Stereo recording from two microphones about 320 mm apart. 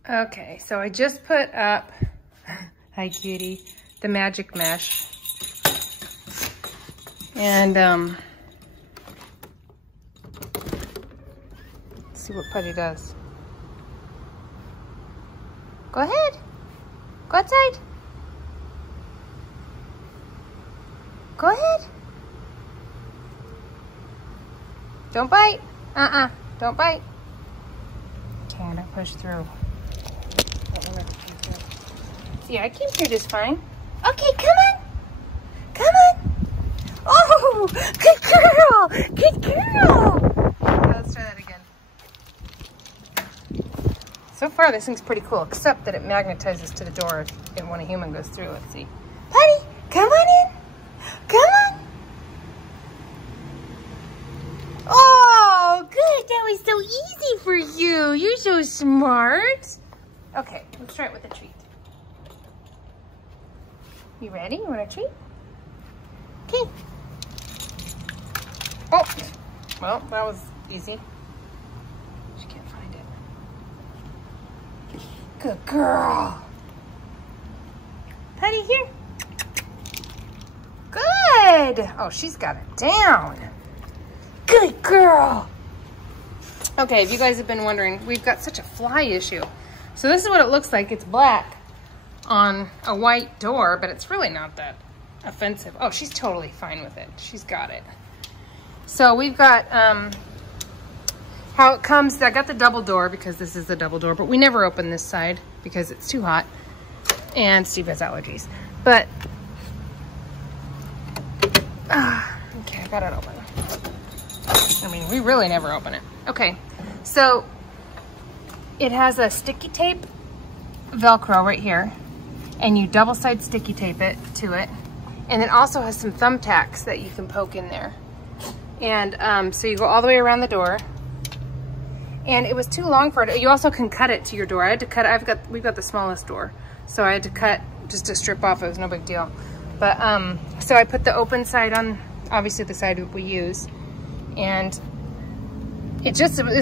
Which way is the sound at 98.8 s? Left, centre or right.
Centre.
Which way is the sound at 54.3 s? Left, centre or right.
Centre.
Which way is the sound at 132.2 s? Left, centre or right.
Centre.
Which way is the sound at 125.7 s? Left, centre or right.
Centre.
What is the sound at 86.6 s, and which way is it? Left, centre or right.
Speech, centre.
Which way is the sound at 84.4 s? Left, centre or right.
Centre.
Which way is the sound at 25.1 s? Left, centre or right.
Centre.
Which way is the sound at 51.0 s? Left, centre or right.
Centre.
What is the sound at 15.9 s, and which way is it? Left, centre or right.
Speech, centre.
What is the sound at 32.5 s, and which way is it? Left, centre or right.
Speech, centre.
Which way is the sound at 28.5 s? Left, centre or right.
Centre.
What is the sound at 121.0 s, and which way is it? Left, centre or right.
A woman's voice, centre.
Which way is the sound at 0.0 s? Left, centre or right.
Centre.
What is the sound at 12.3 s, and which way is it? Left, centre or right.
Speech, centre.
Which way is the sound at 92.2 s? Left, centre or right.
Centre.